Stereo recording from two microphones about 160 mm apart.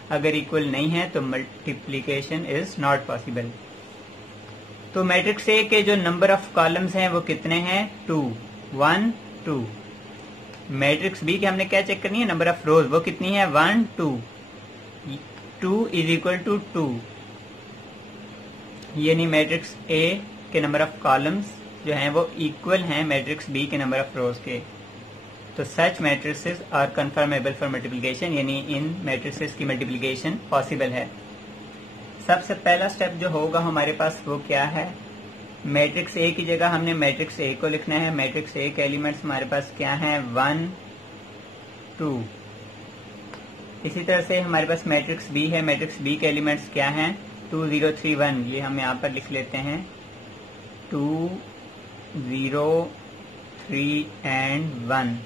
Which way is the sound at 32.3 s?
15° left (ahead or behind).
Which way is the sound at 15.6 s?
5° left (ahead or behind).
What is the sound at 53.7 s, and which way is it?
Speech, 15° left (ahead or behind).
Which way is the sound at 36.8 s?
15° left (ahead or behind).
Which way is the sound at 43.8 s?
15° left (ahead or behind).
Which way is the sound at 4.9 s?
5° left (ahead or behind).